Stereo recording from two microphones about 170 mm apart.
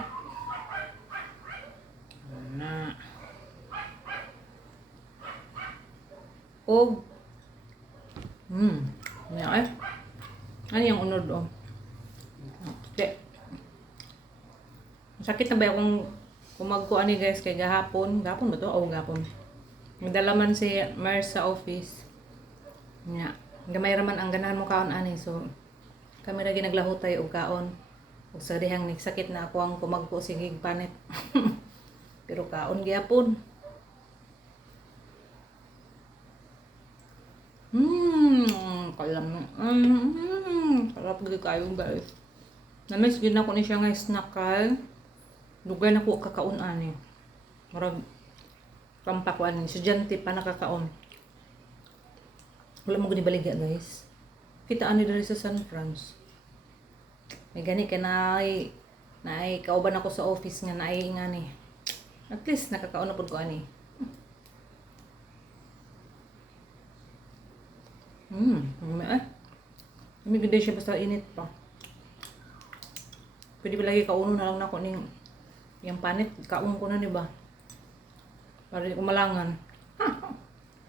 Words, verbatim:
na og mm niya ay ano yung unod oh okay. Sakit na ba akong kumagkuan ni guys kay gahapon gahapon ba to o gahapon magdala man si Mars sa office niya gamay raman ang ganahan mo kaon ani so kami ra ginaglahutay og kaon ug sa dihang nagsakit na ako ang kumagko sige panit pero kaon gyapon hmm kalam mm sarap gyud kayo guys namiss gyud na ko ni siya nga snack kay dugay na ko kakaon ani murag pampakuan ni estudyante pa nakakaon wala mo gani baligya guys kita ani diri sa San Francisco may gani kay naay naay kauban ako sa office nga naay ngani at least nakakaon na pud ko ani hmm may eh may gid siya basta init pa pwede ba lagi kauno na lang nako ning yung panit kaon ko na ni ba para di ko malangan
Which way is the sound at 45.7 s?
20° left (ahead or behind).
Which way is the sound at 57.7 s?
20° left (ahead or behind).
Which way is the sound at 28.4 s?
60° right (ahead or behind).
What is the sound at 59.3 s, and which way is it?
Speech, 55° right (ahead or behind).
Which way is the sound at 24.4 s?
20° left (ahead or behind).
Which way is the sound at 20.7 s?
20° left (ahead or behind).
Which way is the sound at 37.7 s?
25° left (ahead or behind).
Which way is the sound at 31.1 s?
25° left (ahead or behind).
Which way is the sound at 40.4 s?
25° left (ahead or behind).